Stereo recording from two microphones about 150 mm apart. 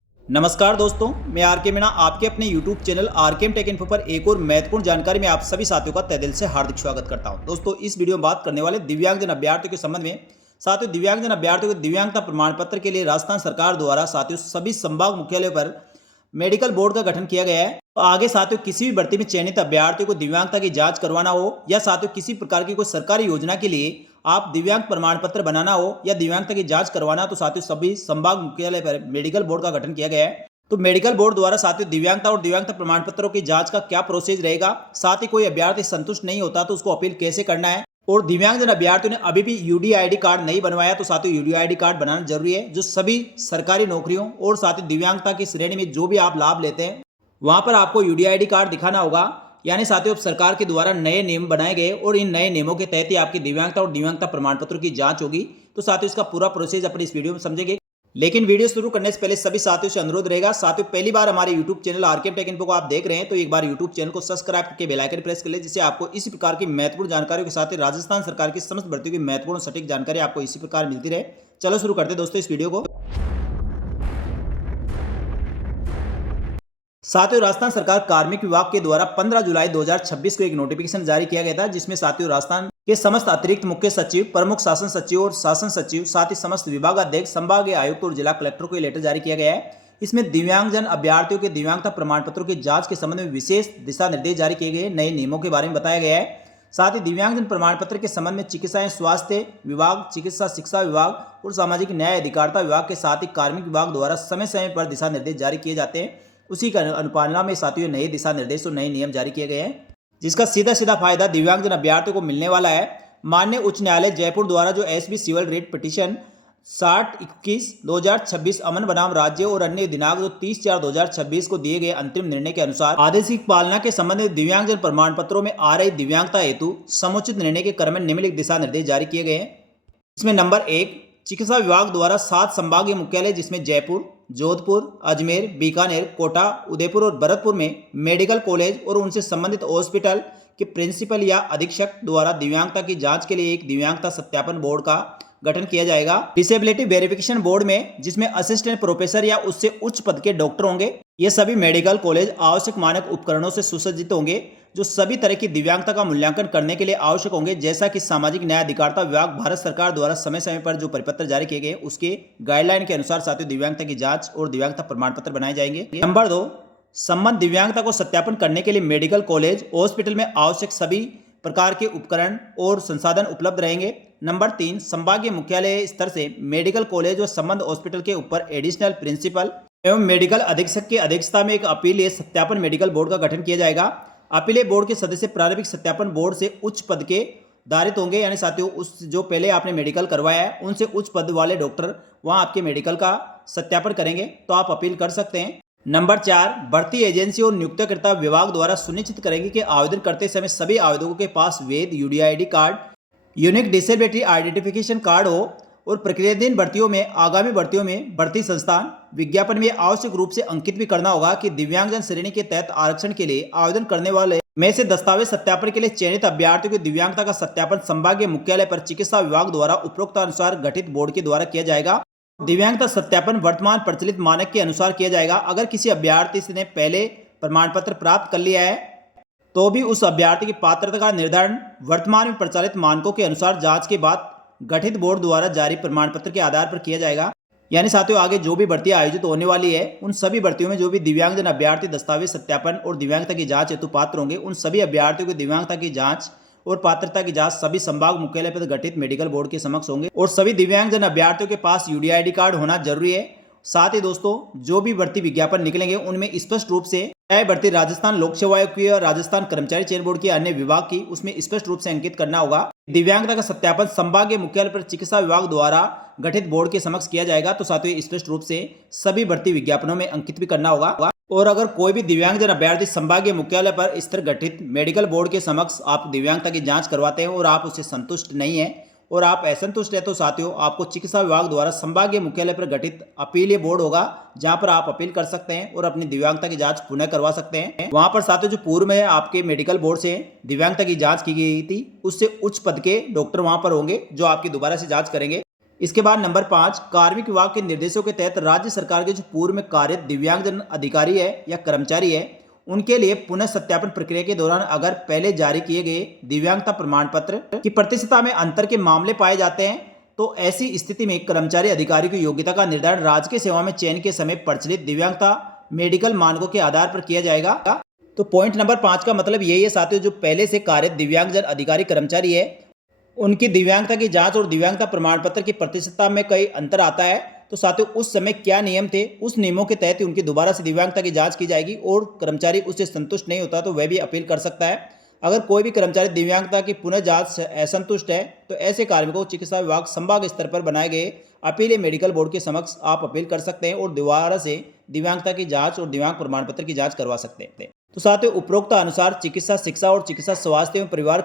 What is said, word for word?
नमस्कार दोस्तों, मैं आर के मीणा आपके अपने यूट्यूब चैनल आर के टेक इन्फो पर एक और महत्वपूर्ण जानकारी में आप सभी साथियों का तहे दिल से हार्दिक स्वागत करता हूं। दोस्तों, इस वीडियो में बात करने वाले दिव्यांगजन अभ्यर्थियों के संबंध में। साथियों, दिव्यांगजन अभ्यर्थियों को दिव्यांगता प्रमाण पत्र के लिए राजस्थान सरकार द्वारा साथियों सभी संभाग मुख्यालयों पर मेडिकल बोर्ड का गठन किया गया है। तो आगे साथियों किसी भी भर्ती में चयनित अभ्यर्थियों को दिव्यांगता की जांच करवाना हो या साथियों किसी प्रकार की कोई सरकारी योजना के लिए आप दिव्यांग प्रमाण पत्र बनाना हो या दिव्यांगता की जांच करवाना, तो साथियों सभी संभाग मुख्यालय पर मेडिकल बोर्ड का गठन किया गया है। तो मेडिकल बोर्ड द्वारा साथियों दिव्यांगता और दिव्यांगता प्रमाण पत्रों की जांच का क्या प्रोसेस रहेगा, साथ ही कोई अभ्यर्थी संतुष्ट नहीं होता तो उसको अपील कैसे करना है, और दिव्यांगजन अभ्यर्थियों ने अभी भी यूडीआईडी कार्ड नहीं बनवाया तो साथियों यूडीआईडी कार्ड बनाना जरूरी है। जो सभी सरकारी नौकरियों और साथियों दिव्यांगता की श्रेणी में जो भी आप लाभ लेते हैं वहां पर आपको यूडीआईडी कार्ड दिखाना होगा। यानी साथियों सरकार के द्वारा नए नियम बनाए गए और इन नए नियमों के तहत ही आपकी दिव्यांगता और दिव्यांगता प्रमाण पत्रों की जांच होगी। तो साथियों इसका पूरा प्रोसेस अपने इस वीडियो में समझेंगे, लेकिन वीडियो शुरू करने से पहले सभी साथियों से अनुरोध रहेगा, साथियों पहली बार हमारे यूट्यूब चैनल आर के टेक इन्फो को आप देख रहे हैं तो एक बार यूट्यूब चैनल को सब्सक्राइब करके बेल आइकन प्रेस कर ले, जिससे आपको इसी प्रकार की महत्वपूर्ण जानकारियों के साथ राजस्थान सरकार की समस्त भर्तियों की महत्वपूर्ण सटीक जानकारी आपको इसी प्रकार मिलती रहे। चलो शुरू करते दोस्तों इस वीडियो को। साथियों राजस्थान सरकार कार्मिक विभाग के द्वारा पंद्रह जुलाई दो हज़ार छब्बीस को एक नोटिफिकेशन जारी किया गया था, जिसमें साथियों राजस्थान के समस्त अतिरिक्त मुख्य सचिव, प्रमुख शासन सचिव और शासन सचिव, साथ ही समस्त विभागाध्यक्ष, संभागीय आयुक्त और जिला कलेक्टर को लेटर जारी किया गया है। इसमें दिव्यांगजन अभ्यर्थियों के दिव्यांगता प्रमाण पत्रों की जांच के संबंध में विशेष दिशा निर्देश जारी किए गए, नए नियमों के बारे में बताया गया है। साथ ही दिव्यांगजन प्रमाण पत्र के संबंध में चिकित्सा एवं स्वास्थ्य विभाग, चिकित्सा शिक्षा विभाग और सामाजिक न्याय अधिकारिता विभाग के साथ ही कार्मिक विभाग द्वारा समय समय पर दिशा निर्देश जारी किए जाते हैं। उसी का अनुपालना में साथियों नए दिशा निर्देश और नए नियम जारी किए गए हैं, जिसका सीधा सीधा फायदा दिव्यांगजन अभ्यर्थियों को मिलने वाला है। माननीय उच्च न्यायालय जयपुर द्वारा जो S B civil rate petition साठ इक्कीस दो हज़ार छब्बीस अमन बनाम राज्य और अन्य दिनांक जो तीस चार दो हज़ार छब्बीस को दिए गए अंतिम निर्णय के अनुसार आदेश की पालना के संबंध में दिव्यांगजन प्रमाण पत्रों में आ रही दिव्यांगता हेतु समुचित निर्णय के क्रम में निम्नलिखित दिशा निर्देश जारी किए गए हैं। इसमें नंबर एक, चिकित्सा विभाग द्वारा सात संभागीय मुख्यालय जिसमें जयपुर, जोधपुर, अजमेर, बीकानेर, कोटा, उदयपुर और भरतपुर में मेडिकल कॉलेज और उनसे संबंधित हॉस्पिटल के प्रिंसिपल या अधीक्षक द्वारा दिव्यांगता की जांच के लिए एक दिव्यांगता सत्यापन बोर्ड का गठन किया जाएगा। डिसेबिलिटी वेरिफिकेशन बोर्ड में जिसमें असिस्टेंट प्रोफेसर या उससे उच्च पद के डॉक्टर होंगे। ये सभी मेडिकल कॉलेज आवश्यक मानक उपकरणों से सुसज्जित होंगे जो सभी तरह की दिव्यांगता का मूल्यांकन करने के लिए आवश्यक होंगे, जैसा कि सामाजिक न्याय अधिकारिता विभाग भारत सरकार द्वारा समय समय पर जो परिपत्र जारी किए गए उसके गाइडलाइन के अनुसार साथियों दिव्यांगता की जांच और दिव्यांगता प्रमाण पत्र बनाए जाएंगे। नंबर दो, संबंध दिव्यांगता को सत्यापन करने के लिए मेडिकल कॉलेज, हॉस्पिटल में आवश्यक सभी प्रकार के उपकरण और संसाधन उपलब्ध रहेंगे। नंबर तीन, संभागीय मुख्यालय स्तर से मेडिकल कॉलेज और संबंध हॉस्पिटल के ऊपर एडिशनल प्रिंसिपल एवं मेडिकल अधीक्षक की अध्यक्षता में एक अपीलीय सत्यापन मेडिकल बोर्ड का गठन किया जाएगा। अपीलीय बोर्ड के सदस्य प्रारंभिक सत्यापन बोर्ड से उच्च पद के धारित होंगे, यानी साथियों उस जो पहले आपने मेडिकल करवाया है उनसे उच्च पद वाले डॉक्टर वहां आपके मेडिकल का सत्यापन करेंगे तो आप अपील कर सकते हैं। नंबर चार, भर्ती एजेंसी और नियुक्तकर्ता विभाग द्वारा सुनिश्चित करेंगे कि आवेदन करते समय सभी आवेदकों के पास वैध UDID card, unique disability identification card हो और प्रक्रियाधीन भर्तियों में आगामी भर्तियों में भर्ती संस्थान विज्ञापन में आवश्यक रूप से अंकित भी करना होगा कि दिव्यांगजन श्रेणी के तहत आरक्षण के लिए आवेदन करने वाले में से दस्तावेज सत्यापन के लिए चयनित अभ्यर्थियों की दिव्यांगता का सत्यापन संभागीय मुख्यालय पर चिकित्सा विभाग द्वारा उपरोक्तानुसार गठित बोर्ड के द्वारा किया जाएगा। दिव्यांगता सत्यापन वर्तमान प्रचलित मानक के अनुसार किया जाएगा। अगर किसी अभ्यर्थी ने पहले प्रमाण पत्र प्राप्त कर लिया है तो भी उस अभ्यर्थी की पात्रता का निर्धारण वर्तमान में प्रचलित मानकों के अनुसार जांच के बाद गठित बोर्ड द्वारा जारी प्रमाण पत्र के आधार पर किया जाएगा। यानी साथियों, आगे जो भी भर्तियां आयोजित होने वाली है उन सभी भर्तियों में जो भी दिव्यांगजन अभ्यर्थी दस्तावेज सत्यापन और दिव्यांगता की जांच हेतु पात्र होंगे उन सभी अभ्यर्थियों की दिव्यांगता की जांच और पात्रता की जांच सभी संभाग मुख्यालय पर गठित मेडिकल बोर्ड के समक्ष होंगे और सभी दिव्यांगजन अभ्यर्थियों के पास यूडीआईडी कार्ड होना जरूरी है। साथ ही दोस्तों, जो भी भर्ती विज्ञापन निकलेंगे उनमें स्पष्ट रूप से चाहे भर्ती राजस्थान लोक सेवा आयोग की और राजस्थान कर्मचारी चयन बोर्ड की अन्य विभाग की, उसमें स्पष्ट रूप से अंकित करना होगा। दिव्यांगता का सत्यापन संभागीय मुख्यालय पर चिकित्सा विभाग द्वारा गठित बोर्ड के समक्ष किया जाएगा। तो साथियों, स्पष्ट रूप से सभी भर्ती विज्ञापनों में अंकित भी करना होगा। और अगर कोई भी दिव्यांगजन अभ्यर्थी संभागीय मुख्यालय पर स्थित गठित मेडिकल बोर्ड के समक्ष आप दिव्यांगता की जांच करवाते हैं और आप उससे संतुष्ट नहीं है और आप असंतुष्ट है तो साथियों, आपको चिकित्सा विभाग द्वारा संभागीय मुख्यालय पर गठित अपीलीय बोर्ड होगा जहां पर आप अपील कर सकते हैं और अपनी दिव्यांगता की जांच पुनः करवा सकते हैं। वहां पर साथियों, जो पूर्व में आपके मेडिकल बोर्ड से दिव्यांगता की जांच की गई थी उससे उच्च पद के डॉक्टर वहां पर होंगे जो आपकी दोबारा से जांच करेंगे। इसके बाद नंबर पाँच, कार्मिक विभाग के निर्देशों के तहत राज्य सरकार के जो पूर्व में कार्यरत दिव्यांगजन अधिकारी है या कर्मचारी है उनके लिए पुनः सत्यापन प्रक्रिया के दौरान अगर पहले जारी किए गए दिव्यांगता प्रमाण पत्र की प्रतिशतता में अंतर के मामले पाए जाते हैं तो ऐसी स्थिति में कर्मचारी अधिकारी की योग्यता का निर्धारण राजकीय सेवा में चयन के समय प्रचलित दिव्यांगता मेडिकल मानकों के आधार पर किया जाएगा। तो पॉइंट नंबर पाँच का मतलब यही है साथियों, जो पहले से कार्यरत दिव्यांगजन अधिकारी कर्मचारी है उनकी दिव्यांगता की जांच और दिव्यांगता प्रमाण पत्र की प्रतिशतता में कई अंतर आता है तो साथियों, उस समय क्या नियम थे उस नियमों के तहत उनकी दोबारा से दिव्यांगता की जांच की जाएगी और कर्मचारी उससे संतुष्ट नहीं होता तो वह भी अपील कर सकता है। अगर कोई भी कर्मचारी दिव्यांगता की पुनः जांच से असंतुष्ट है तो ऐसे कार्मिकों को चिकित्सा विभाग संभाग स्तर पर बनाए गए अपीलीय मेडिकल बोर्ड के समक्ष आप अपील कर सकते हैं और दोबारा से दिव्यांगता की जाँच और दिव्यांग प्रमाण पत्र की जाँच करवा सकते हैं। तो साथियों, उपरोक्त अनुसार चिकित्सा शिक्षा और चिकित्सा स्वास्थ्य एवं परिवार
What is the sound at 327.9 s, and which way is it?
A man's voice, 30° right (ahead or behind).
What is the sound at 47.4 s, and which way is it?
A man's voice, 30° right (ahead or behind).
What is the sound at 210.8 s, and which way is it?
Speech, 25° right (ahead or behind).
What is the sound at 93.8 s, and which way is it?
Speech, 25° right (ahead or behind).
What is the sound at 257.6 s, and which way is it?
A man's voice, 30° right (ahead or behind).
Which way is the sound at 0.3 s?
30° right (ahead or behind).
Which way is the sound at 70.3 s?
30° right (ahead or behind).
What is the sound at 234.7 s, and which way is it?
Speech, 30° right (ahead or behind).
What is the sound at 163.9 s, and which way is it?
A man's voice, 25° right (ahead or behind).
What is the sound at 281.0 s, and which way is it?
A man's voice, 30° right (ahead or behind).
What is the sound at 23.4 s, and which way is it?
Speech, 25° right (ahead or behind).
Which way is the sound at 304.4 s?
30° right (ahead or behind).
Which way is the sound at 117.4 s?
25° right (ahead or behind).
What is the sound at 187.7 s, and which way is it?
Speech, 30° right (ahead or behind).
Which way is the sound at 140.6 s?
30° right (ahead or behind).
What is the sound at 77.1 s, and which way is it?
A man's voice, 30° right (ahead or behind).